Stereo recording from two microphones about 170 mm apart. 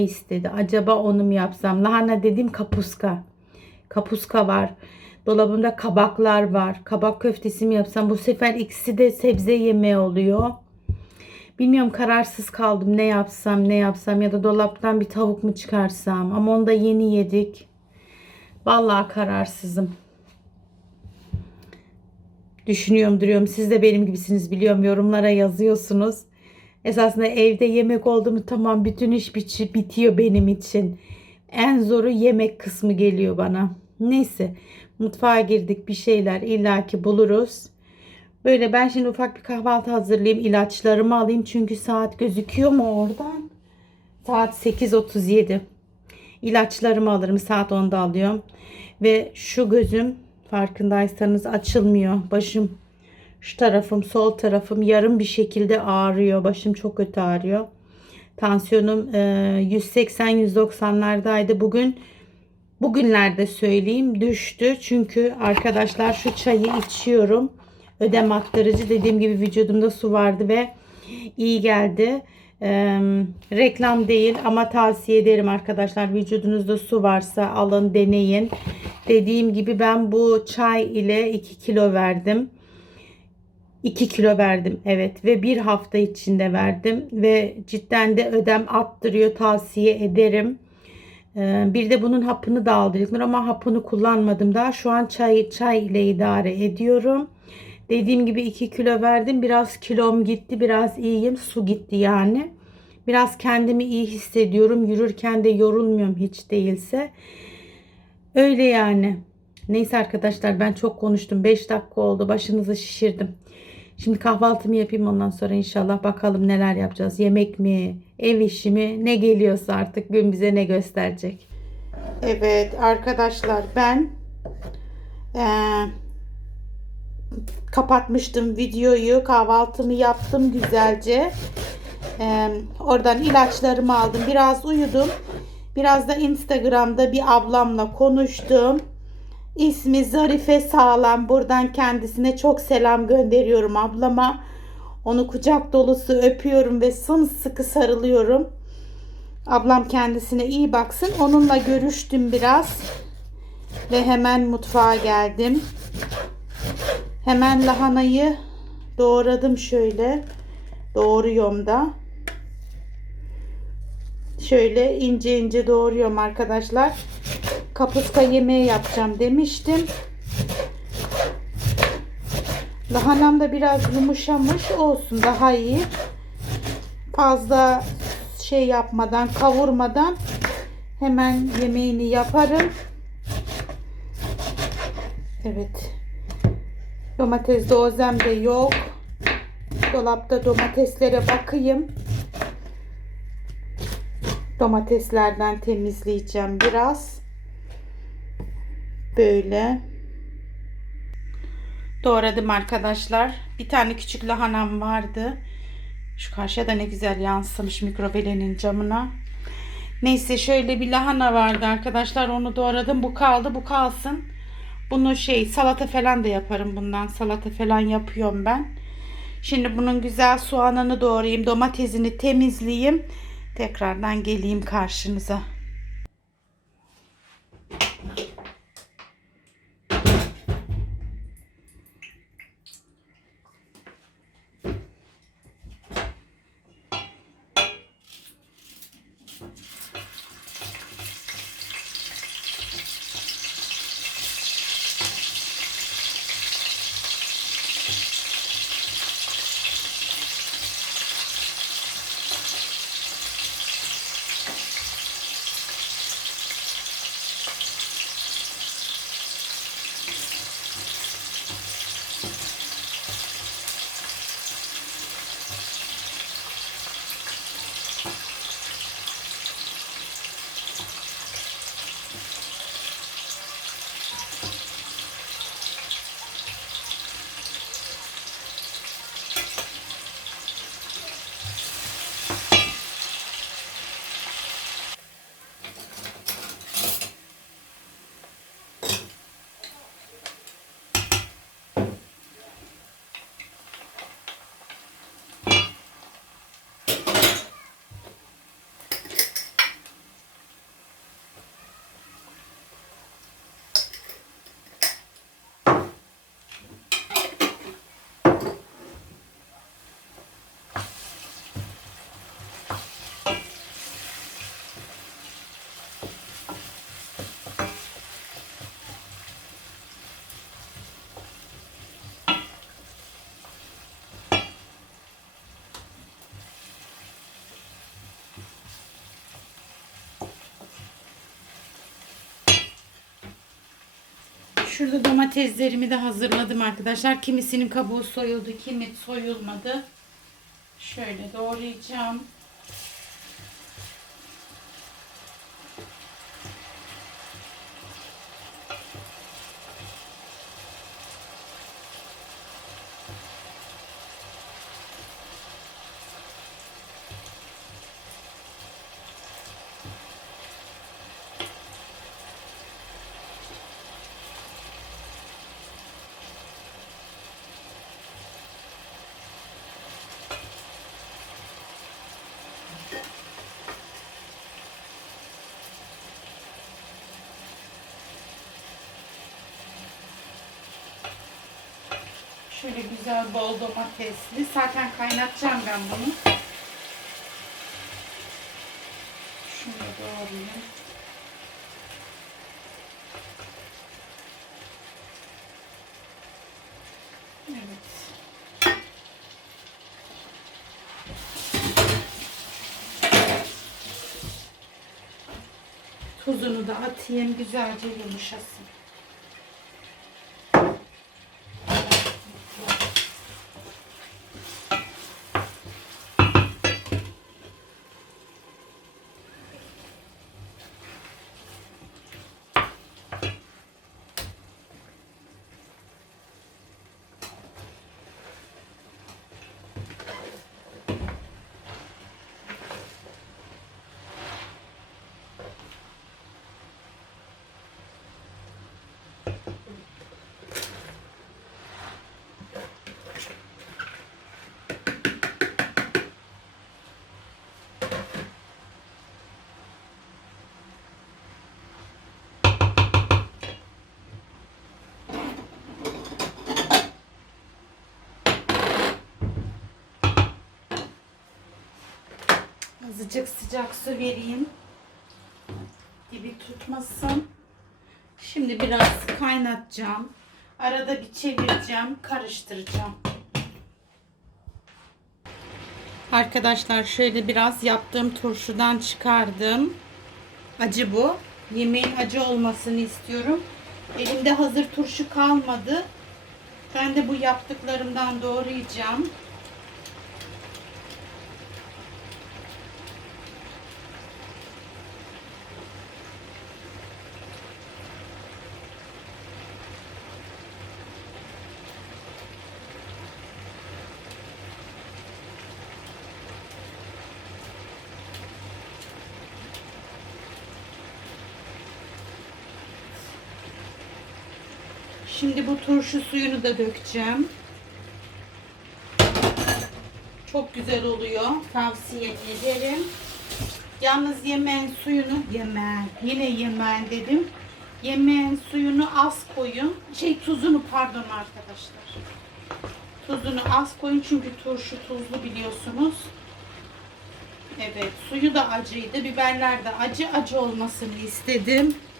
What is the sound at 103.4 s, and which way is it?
A woman's voice, centre (ahead or behind).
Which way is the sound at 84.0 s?
Centre (ahead or behind).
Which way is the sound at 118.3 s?
5° left (ahead or behind).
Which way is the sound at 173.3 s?
5° right (ahead or behind).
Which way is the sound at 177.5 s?
5° right (ahead or behind).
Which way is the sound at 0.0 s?
5° left (ahead or behind).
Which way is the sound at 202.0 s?
5° right (ahead or behind).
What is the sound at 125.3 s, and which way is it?
A woman's voice, centre (ahead or behind).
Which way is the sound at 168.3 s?
5° right (ahead or behind).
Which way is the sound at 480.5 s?
65° right (ahead or behind).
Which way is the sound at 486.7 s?
40° right (ahead or behind).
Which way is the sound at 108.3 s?
Centre (ahead or behind).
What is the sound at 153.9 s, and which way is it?
Speech, centre (ahead or behind).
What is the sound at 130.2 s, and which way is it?
Speech, 20° right (ahead or behind).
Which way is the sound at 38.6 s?
5° left (ahead or behind).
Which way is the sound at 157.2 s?
Centre (ahead or behind).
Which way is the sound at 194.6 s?
10° right (ahead or behind).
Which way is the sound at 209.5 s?
Centre (ahead or behind).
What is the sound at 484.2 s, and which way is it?
Speech, 45° right (ahead or behind).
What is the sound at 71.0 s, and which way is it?
Speech, centre (ahead or behind).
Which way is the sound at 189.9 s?
10° right (ahead or behind).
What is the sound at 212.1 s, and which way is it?
A woman's voice, 5° left (ahead or behind).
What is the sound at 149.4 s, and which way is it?
Speech, centre (ahead or behind).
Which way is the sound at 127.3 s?
5° right (ahead or behind).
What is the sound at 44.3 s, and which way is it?
Speech, centre (ahead or behind).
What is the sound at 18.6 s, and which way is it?
Speech, centre (ahead or behind).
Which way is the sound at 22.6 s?
Centre (ahead or behind).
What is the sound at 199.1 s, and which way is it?
Speech, centre (ahead or behind).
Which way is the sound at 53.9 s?
Centre (ahead or behind).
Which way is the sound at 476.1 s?
35° right (ahead or behind).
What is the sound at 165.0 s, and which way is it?
Speech, 5° right (ahead or behind).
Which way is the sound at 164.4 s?
5° right (ahead or behind).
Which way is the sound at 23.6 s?
Centre (ahead or behind).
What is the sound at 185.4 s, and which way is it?
Speech, 10° right (ahead or behind).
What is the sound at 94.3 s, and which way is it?
A woman's voice, centre (ahead or behind).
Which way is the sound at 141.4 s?
5° right (ahead or behind).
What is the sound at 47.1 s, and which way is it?
Speech, centre (ahead or behind).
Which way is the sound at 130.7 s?
Centre (ahead or behind).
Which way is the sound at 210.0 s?
Centre (ahead or behind).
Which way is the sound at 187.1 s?
10° right (ahead or behind).